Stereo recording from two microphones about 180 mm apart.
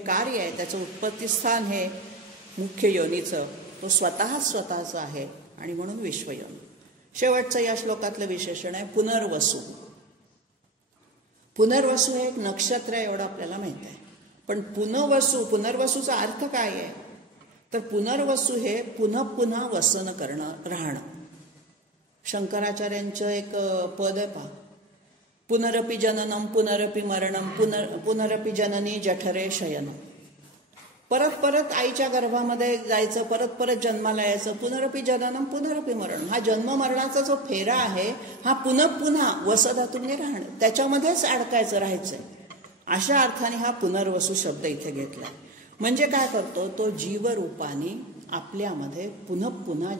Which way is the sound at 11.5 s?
45° right (ahead or behind).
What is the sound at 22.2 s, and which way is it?
A man's voice, 45° right (ahead or behind).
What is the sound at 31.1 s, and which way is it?
A man's voice, 45° right (ahead or behind).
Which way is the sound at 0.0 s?
50° right (ahead or behind).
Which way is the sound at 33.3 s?
45° right (ahead or behind).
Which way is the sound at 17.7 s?
45° right (ahead or behind).